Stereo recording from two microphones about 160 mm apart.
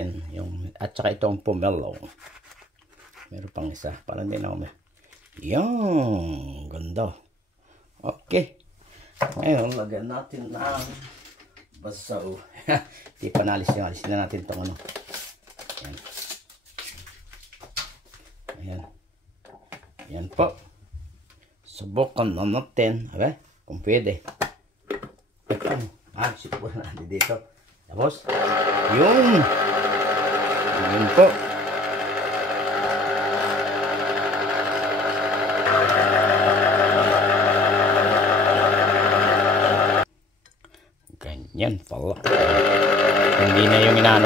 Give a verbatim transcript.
Yung, at saka itong pomelo. Meron pang isa. Parang din ako. Yan. Ganda. Okay. Ngayon, lagyan natin ng basaw. Hindi pa nalis yung alisin na natin itong ano. Ayan. Ayan. Ayan po. Subukan na natin. Okay? Kung pwede. Ah, sipon na natin dito. Tapos, yun. Yun po. Ganyan pala. Hindi na yung inaano.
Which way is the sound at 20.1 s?
40° right (ahead or behind).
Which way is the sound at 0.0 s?
35° right (ahead or behind).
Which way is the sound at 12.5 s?
60° right (ahead or behind).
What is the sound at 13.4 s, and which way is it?
Speech, 55° right (ahead or behind).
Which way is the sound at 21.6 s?
40° right (ahead or behind).